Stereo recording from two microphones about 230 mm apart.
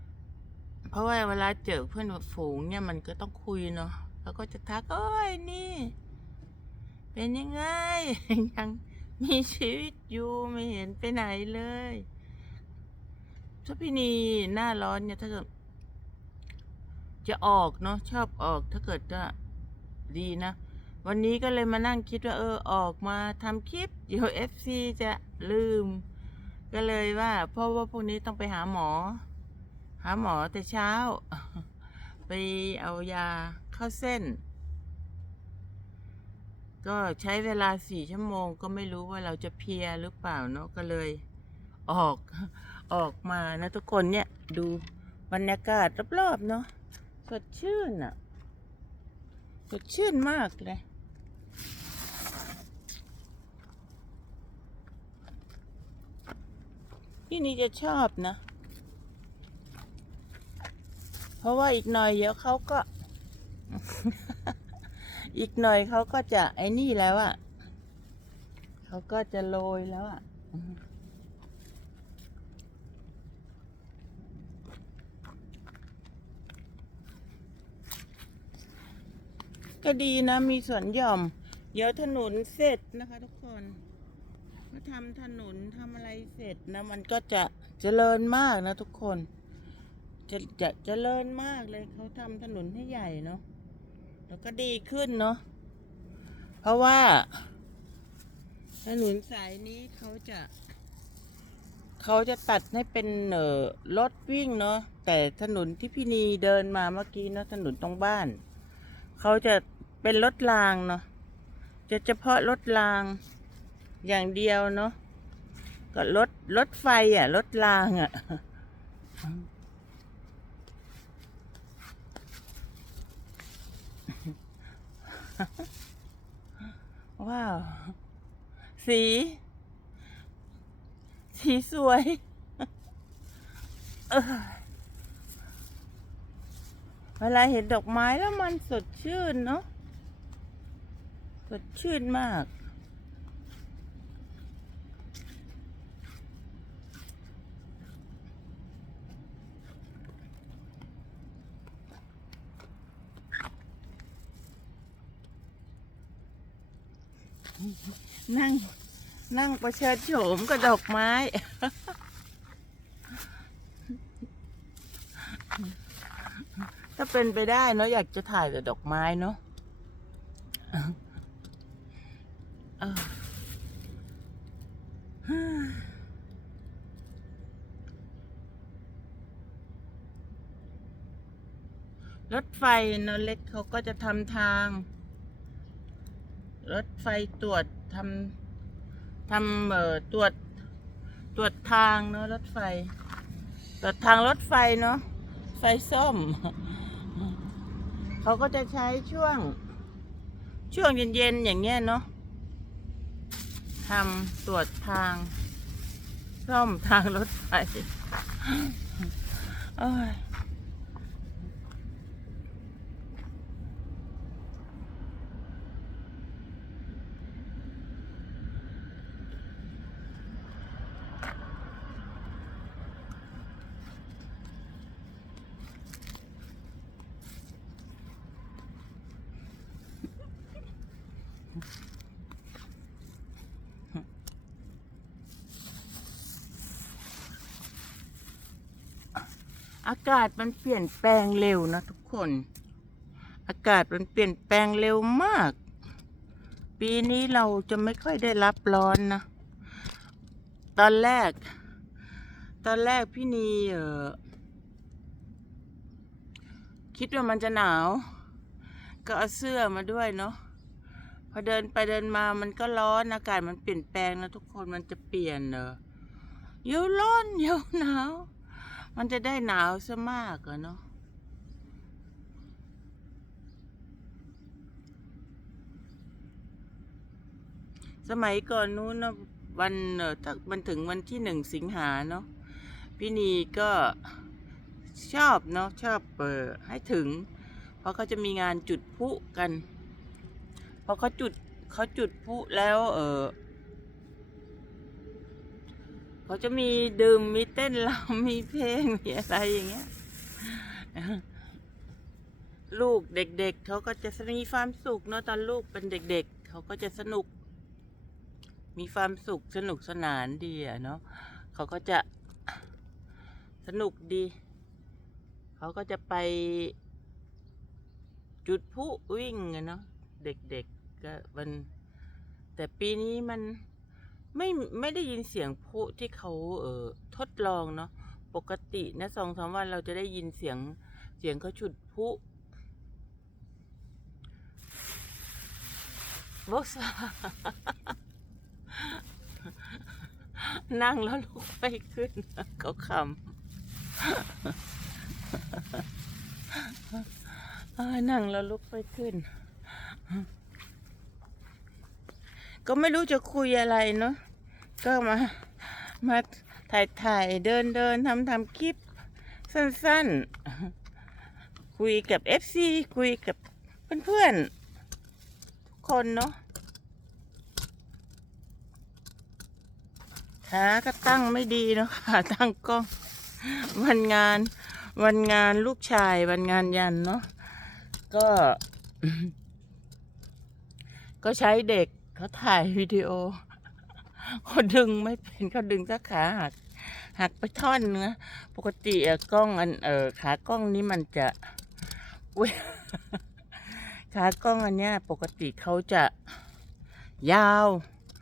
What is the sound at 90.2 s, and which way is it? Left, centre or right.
Speech, left.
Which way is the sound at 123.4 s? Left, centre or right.
Centre.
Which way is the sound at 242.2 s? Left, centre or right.
Centre.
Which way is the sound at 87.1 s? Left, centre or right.
Left.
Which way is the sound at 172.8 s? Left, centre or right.
Centre.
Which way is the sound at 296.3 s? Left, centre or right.
Centre.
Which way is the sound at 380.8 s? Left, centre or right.
Centre.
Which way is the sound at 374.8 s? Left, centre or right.
Centre.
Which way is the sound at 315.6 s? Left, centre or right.
Centre.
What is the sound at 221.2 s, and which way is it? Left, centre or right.
Vehicle, centre.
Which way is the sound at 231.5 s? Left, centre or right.
Centre.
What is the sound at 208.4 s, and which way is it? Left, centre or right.
Wild animals, centre.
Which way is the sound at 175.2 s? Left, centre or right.
Centre.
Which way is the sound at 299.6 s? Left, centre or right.
Centre.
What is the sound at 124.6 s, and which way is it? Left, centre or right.
Dog, centre.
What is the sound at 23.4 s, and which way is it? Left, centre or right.
Speech, centre.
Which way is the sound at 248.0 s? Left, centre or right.
Centre.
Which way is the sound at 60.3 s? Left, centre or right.
Centre.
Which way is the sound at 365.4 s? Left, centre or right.
Centre.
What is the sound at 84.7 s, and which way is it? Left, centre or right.
Speech, left.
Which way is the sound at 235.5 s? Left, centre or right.
Centre.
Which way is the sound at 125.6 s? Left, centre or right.
Centre.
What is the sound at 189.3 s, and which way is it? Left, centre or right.
Speech, centre.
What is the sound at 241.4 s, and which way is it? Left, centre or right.
Speech, centre.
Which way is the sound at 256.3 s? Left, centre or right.
Centre.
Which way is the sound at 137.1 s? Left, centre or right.
Centre.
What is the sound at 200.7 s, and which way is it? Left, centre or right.
Speech, centre.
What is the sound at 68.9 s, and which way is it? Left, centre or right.
Speech, centre.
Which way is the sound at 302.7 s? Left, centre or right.
Centre.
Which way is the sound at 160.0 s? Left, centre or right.
Centre.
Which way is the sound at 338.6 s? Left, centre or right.
Centre.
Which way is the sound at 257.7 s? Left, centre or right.
Centre.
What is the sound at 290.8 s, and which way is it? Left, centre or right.
Speech, centre.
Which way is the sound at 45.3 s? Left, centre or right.
Centre.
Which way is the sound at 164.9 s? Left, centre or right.
Centre.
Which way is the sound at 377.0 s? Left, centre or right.
Centre.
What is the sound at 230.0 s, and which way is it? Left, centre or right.
Vehicle, centre.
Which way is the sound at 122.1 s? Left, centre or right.
Centre.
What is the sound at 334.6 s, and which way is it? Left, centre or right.
Boat, centre.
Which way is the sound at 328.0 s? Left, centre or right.
Centre.